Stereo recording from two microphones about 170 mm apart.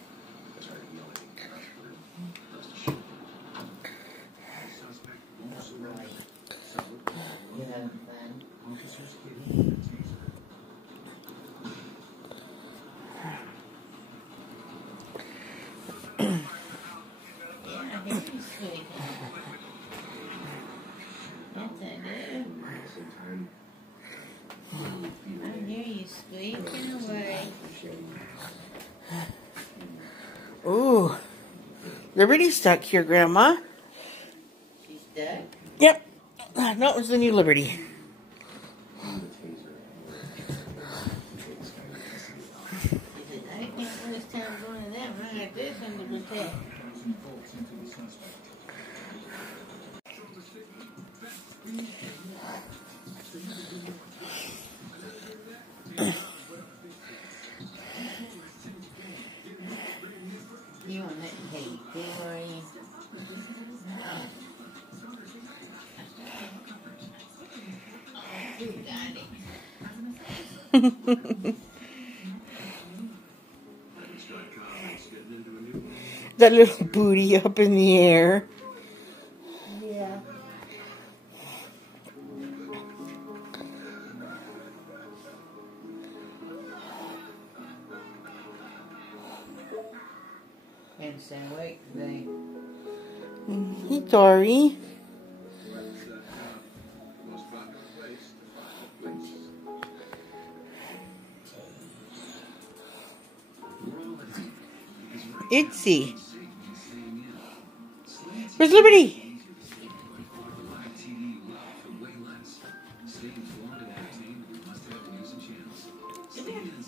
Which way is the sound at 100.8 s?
25° left (ahead or behind).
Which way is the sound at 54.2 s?
45° left (ahead or behind).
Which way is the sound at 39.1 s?
25° left (ahead or behind).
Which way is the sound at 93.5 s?
20° left (ahead or behind).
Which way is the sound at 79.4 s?
20° left (ahead or behind).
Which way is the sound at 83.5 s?
20° left (ahead or behind).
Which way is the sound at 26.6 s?
25° left (ahead or behind).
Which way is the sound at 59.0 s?
25° left (ahead or behind).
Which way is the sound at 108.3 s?
Centre (ahead or behind).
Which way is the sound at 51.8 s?
25° left (ahead or behind).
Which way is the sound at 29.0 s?
30° left (ahead or behind).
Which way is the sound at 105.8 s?
Centre (ahead or behind).